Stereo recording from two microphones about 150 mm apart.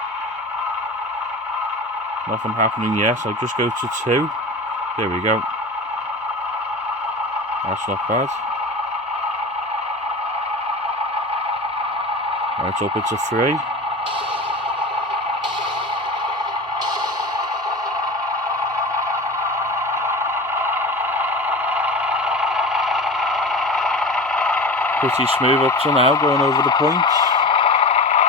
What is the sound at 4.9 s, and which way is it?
Speech, 55° right (ahead or behind).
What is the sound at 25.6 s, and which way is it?
Speech, 15° left (ahead or behind).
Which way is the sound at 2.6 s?
60° right (ahead or behind).